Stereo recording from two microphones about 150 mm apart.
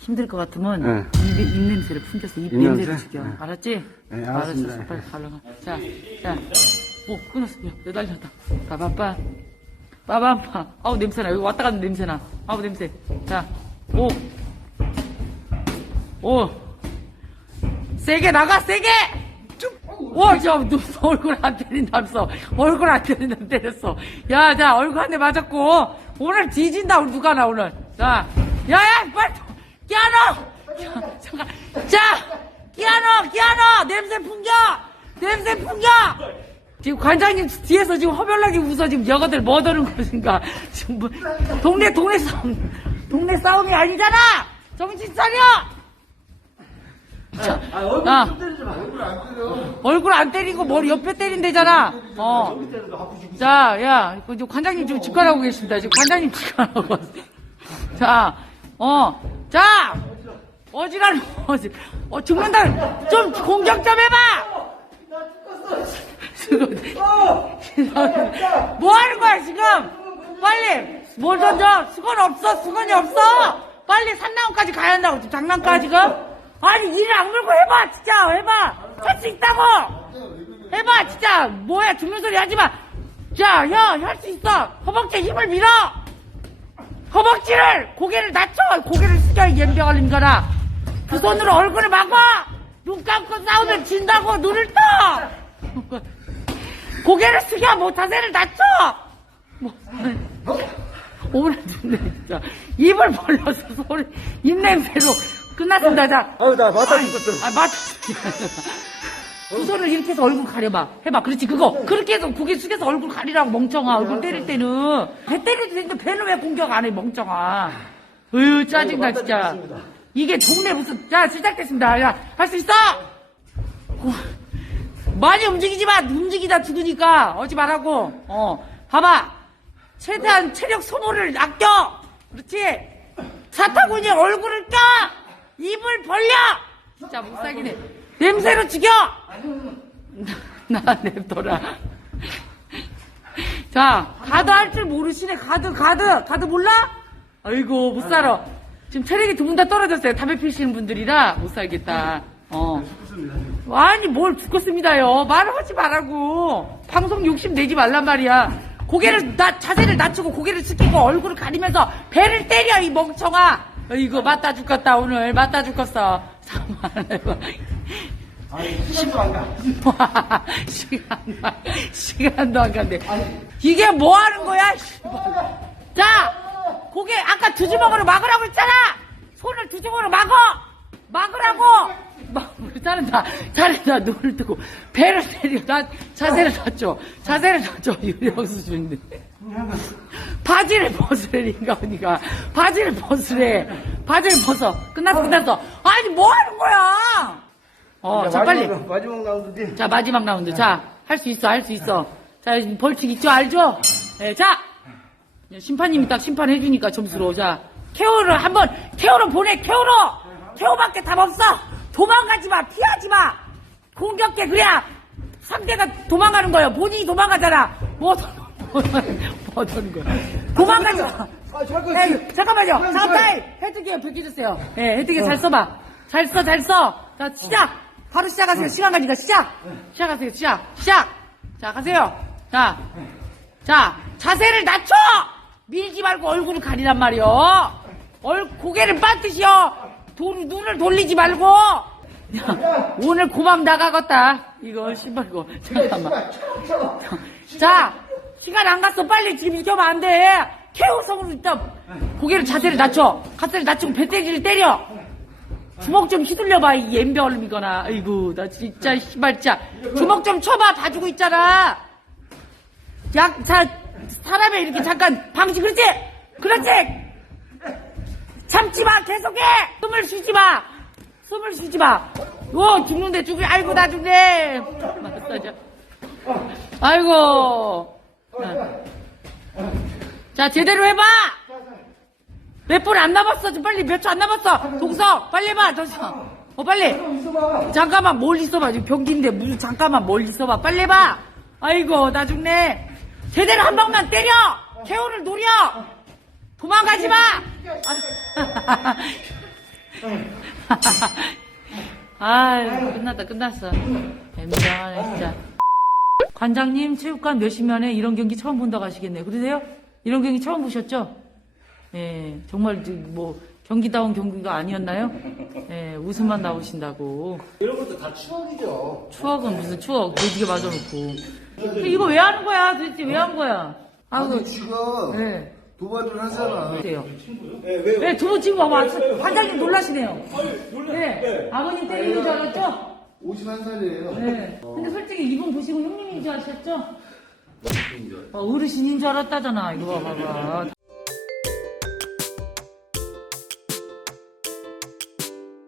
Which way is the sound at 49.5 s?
Centre (ahead or behind).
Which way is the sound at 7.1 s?
Centre (ahead or behind).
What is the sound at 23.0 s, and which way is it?
A man's voice, centre (ahead or behind).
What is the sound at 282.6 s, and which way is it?
A man's voice, centre (ahead or behind).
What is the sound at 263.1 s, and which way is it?
A woman's voice, 10° right (ahead or behind).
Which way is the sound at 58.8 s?
Centre (ahead or behind).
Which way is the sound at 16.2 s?
Centre (ahead or behind).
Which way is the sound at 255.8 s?
10° right (ahead or behind).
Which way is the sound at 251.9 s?
5° right (ahead or behind).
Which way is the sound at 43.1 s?
20° right (ahead or behind).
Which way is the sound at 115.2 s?
15° left (ahead or behind).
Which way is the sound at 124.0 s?
Centre (ahead or behind).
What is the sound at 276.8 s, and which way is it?
A man's voice, 5° right (ahead or behind).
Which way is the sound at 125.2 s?
Centre (ahead or behind).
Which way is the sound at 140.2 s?
Centre (ahead or behind).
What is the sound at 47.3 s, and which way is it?
A man's voice, centre (ahead or behind).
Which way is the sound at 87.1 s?
Centre (ahead or behind).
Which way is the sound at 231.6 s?
5° right (ahead or behind).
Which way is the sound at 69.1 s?
Centre (ahead or behind).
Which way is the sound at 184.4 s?
10° right (ahead or behind).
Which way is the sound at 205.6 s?
10° right (ahead or behind).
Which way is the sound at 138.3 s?
Centre (ahead or behind).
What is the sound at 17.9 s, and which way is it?
A woman's voice, centre (ahead or behind).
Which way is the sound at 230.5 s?
5° right (ahead or behind).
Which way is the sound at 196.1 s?
15° left (ahead or behind).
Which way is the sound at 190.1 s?
5° right (ahead or behind).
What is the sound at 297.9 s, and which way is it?
A man's voice, 5° left (ahead or behind).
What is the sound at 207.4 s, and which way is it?
A man's voice, 10° right (ahead or behind).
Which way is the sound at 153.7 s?
10° right (ahead or behind).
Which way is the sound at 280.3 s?
10° right (ahead or behind).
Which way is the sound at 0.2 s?
15° left (ahead or behind).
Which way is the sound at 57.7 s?
Centre (ahead or behind).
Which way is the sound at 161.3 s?
10° right (ahead or behind).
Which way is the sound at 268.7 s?
15° right (ahead or behind).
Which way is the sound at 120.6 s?
10° left (ahead or behind).